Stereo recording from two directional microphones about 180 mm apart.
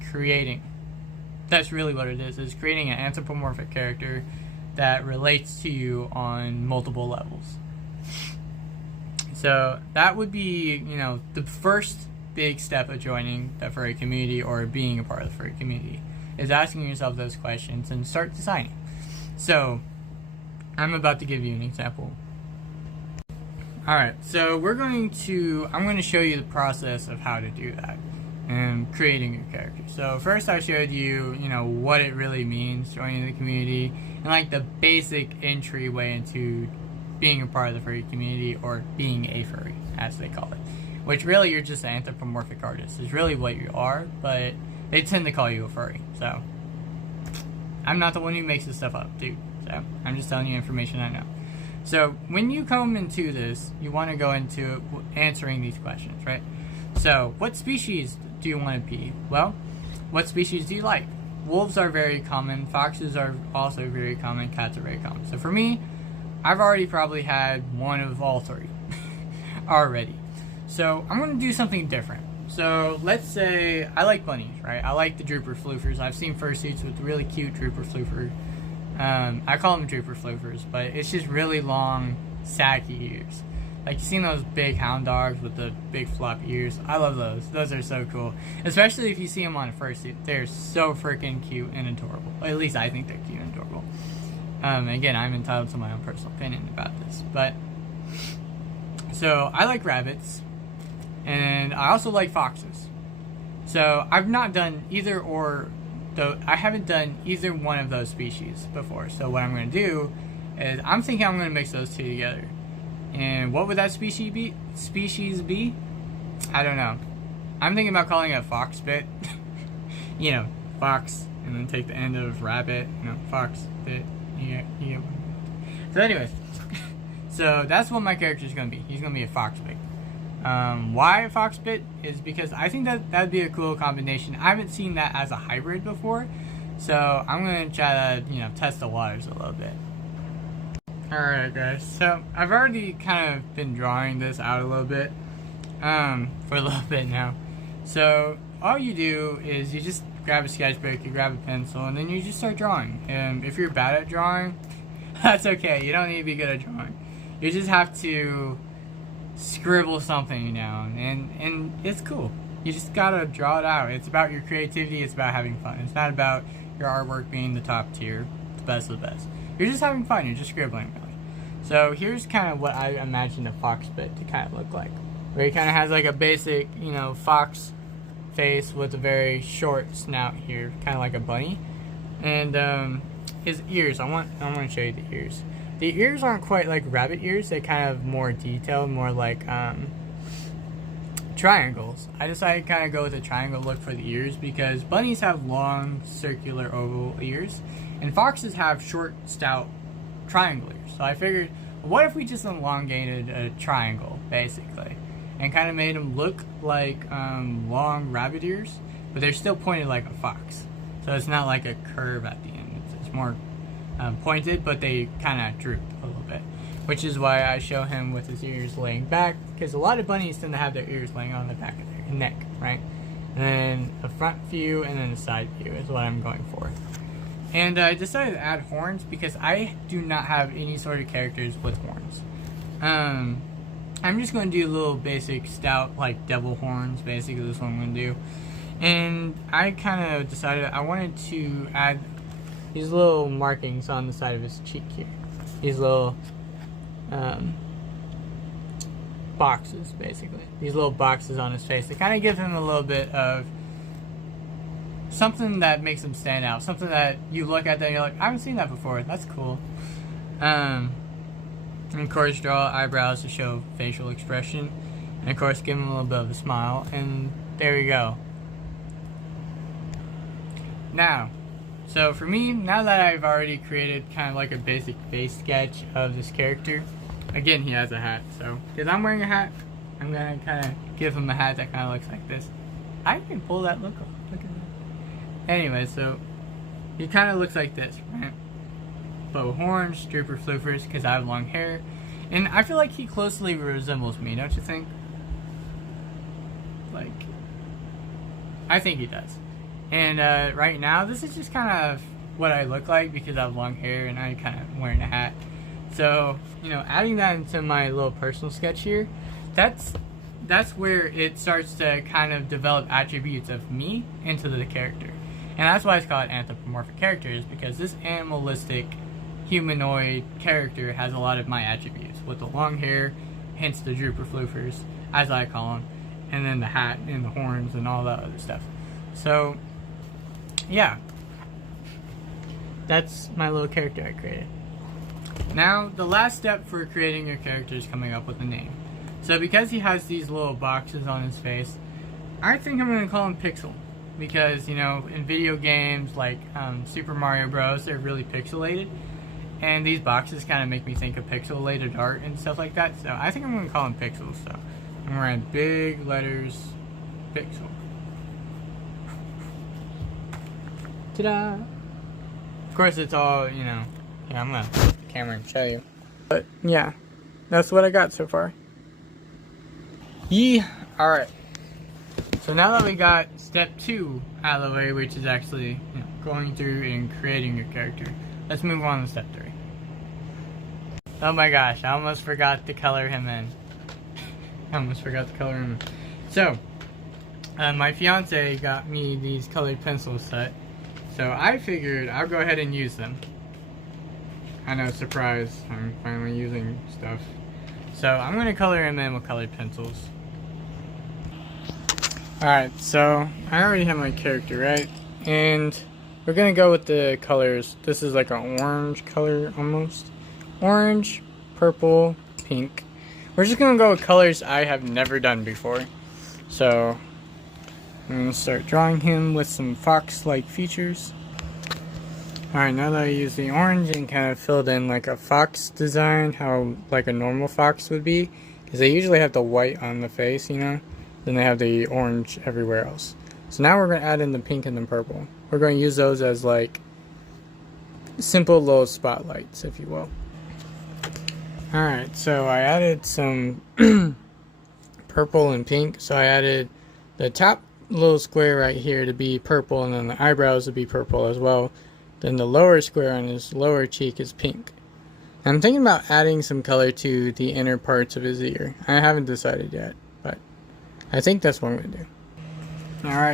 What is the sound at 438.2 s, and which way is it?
Speech, 20° left (ahead or behind).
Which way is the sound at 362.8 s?
20° right (ahead or behind).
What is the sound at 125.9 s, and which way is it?
Speech, 10° right (ahead or behind).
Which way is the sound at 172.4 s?
20° right (ahead or behind).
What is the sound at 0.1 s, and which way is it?
Speech, 10° right (ahead or behind).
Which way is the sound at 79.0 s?
15° right (ahead or behind).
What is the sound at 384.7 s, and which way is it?
Speech, 5° right (ahead or behind).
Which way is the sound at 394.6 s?
Centre (ahead or behind).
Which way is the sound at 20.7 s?
10° right (ahead or behind).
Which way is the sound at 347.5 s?
15° right (ahead or behind).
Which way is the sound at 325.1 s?
15° right (ahead or behind).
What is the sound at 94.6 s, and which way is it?
A man's voice, 10° right (ahead or behind).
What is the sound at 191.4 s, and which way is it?
Speech, 15° right (ahead or behind).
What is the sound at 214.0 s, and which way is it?
Speech, 15° right (ahead or behind).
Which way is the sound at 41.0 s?
15° right (ahead or behind).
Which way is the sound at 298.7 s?
15° right (ahead or behind).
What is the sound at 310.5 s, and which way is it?
Speech, 10° right (ahead or behind).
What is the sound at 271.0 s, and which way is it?
Speech, 15° right (ahead or behind).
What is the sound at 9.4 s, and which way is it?
Speech, 10° right (ahead or behind).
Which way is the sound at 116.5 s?
10° right (ahead or behind).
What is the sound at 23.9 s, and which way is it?
Speech, 15° right (ahead or behind).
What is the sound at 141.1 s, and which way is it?
Speech, 5° right (ahead or behind).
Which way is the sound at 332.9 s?
20° right (ahead or behind).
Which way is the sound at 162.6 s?
10° right (ahead or behind).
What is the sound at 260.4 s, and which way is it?
Speech, 10° right (ahead or behind).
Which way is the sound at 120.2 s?
10° right (ahead or behind).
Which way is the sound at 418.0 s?
15° left (ahead or behind).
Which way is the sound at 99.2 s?
10° right (ahead or behind).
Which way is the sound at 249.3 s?
25° right (ahead or behind).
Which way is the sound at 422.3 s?
Centre (ahead or behind).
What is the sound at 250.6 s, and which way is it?
Speech, 25° right (ahead or behind).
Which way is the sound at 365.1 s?
10° left (ahead or behind).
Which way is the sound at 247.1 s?
25° right (ahead or behind).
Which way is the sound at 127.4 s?
15° right (ahead or behind).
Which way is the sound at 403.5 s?
5° left (ahead or behind).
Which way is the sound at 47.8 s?
15° right (ahead or behind).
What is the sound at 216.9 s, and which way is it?
Speech, 10° right (ahead or behind).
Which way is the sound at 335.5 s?
10° right (ahead or behind).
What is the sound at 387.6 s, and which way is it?
Speech, 10° right (ahead or behind).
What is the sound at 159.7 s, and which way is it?
Speech, 10° right (ahead or behind).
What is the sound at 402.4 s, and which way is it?
Speech, centre (ahead or behind).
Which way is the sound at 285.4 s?
15° right (ahead or behind).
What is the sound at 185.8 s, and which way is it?
Speech, 10° right (ahead or behind).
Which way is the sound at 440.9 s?
15° left (ahead or behind).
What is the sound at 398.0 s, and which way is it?
Speech, 10° right (ahead or behind).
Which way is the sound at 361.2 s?
20° right (ahead or behind).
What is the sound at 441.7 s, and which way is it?
Speech, 10° left (ahead or behind).